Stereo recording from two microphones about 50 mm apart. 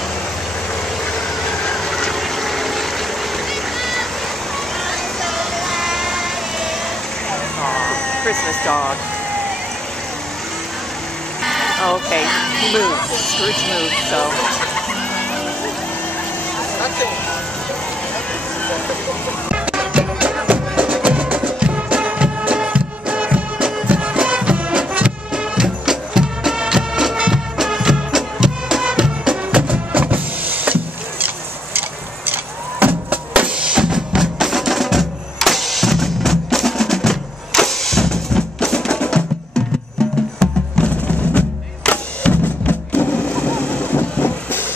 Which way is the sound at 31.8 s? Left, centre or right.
Right.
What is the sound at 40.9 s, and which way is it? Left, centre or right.
Music, left.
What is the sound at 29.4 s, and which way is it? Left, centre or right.
Music, right.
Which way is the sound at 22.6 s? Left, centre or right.
Right.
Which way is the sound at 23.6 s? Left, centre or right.
Centre.